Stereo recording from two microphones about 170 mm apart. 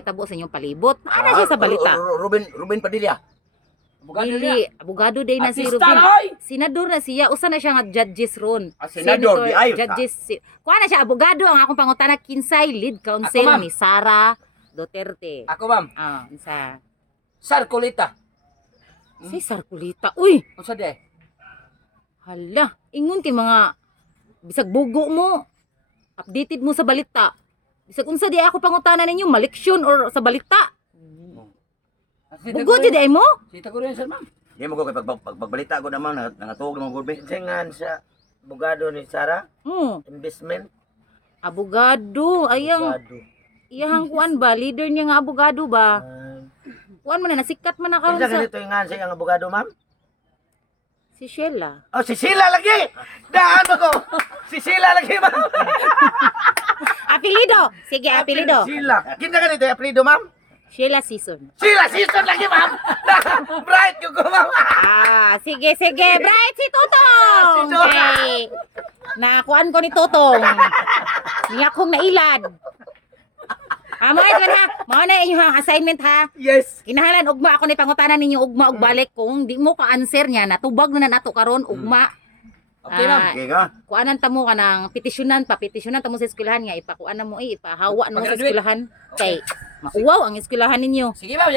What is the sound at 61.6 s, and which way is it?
Speech, centre (ahead or behind).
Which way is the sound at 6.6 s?
45° left (ahead or behind).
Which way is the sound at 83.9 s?
55° left (ahead or behind).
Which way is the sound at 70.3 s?
5° left (ahead or behind).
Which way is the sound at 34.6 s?
20° left (ahead or behind).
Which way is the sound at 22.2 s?
40° left (ahead or behind).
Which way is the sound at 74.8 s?
50° left (ahead or behind).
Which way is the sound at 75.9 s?
45° left (ahead or behind).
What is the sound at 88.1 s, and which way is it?
Speech, 30° left (ahead or behind).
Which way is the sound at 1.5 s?
40° left (ahead or behind).